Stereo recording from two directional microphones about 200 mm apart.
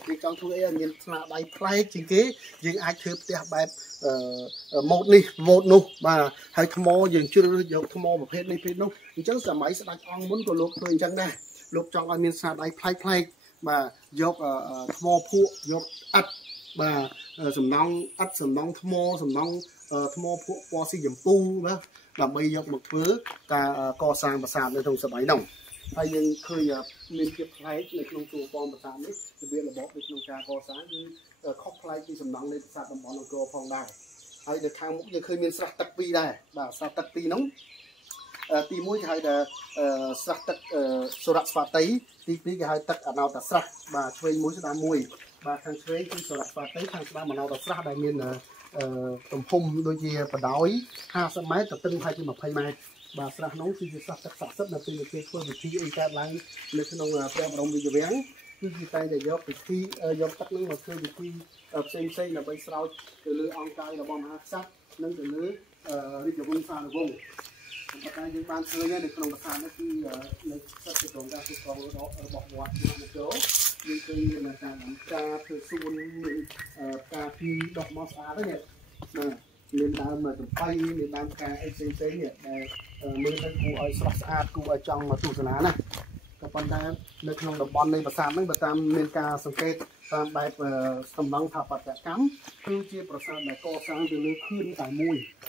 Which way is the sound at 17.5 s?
40° left (ahead or behind).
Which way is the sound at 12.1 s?
20° right (ahead or behind).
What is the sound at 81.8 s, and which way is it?
Speech, 45° right (ahead or behind).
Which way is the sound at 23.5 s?
20° left (ahead or behind).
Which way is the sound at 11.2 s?
45° right (ahead or behind).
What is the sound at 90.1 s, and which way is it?
Speech, 5° right (ahead or behind).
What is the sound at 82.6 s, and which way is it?
Speech, centre (ahead or behind).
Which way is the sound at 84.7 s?
20° right (ahead or behind).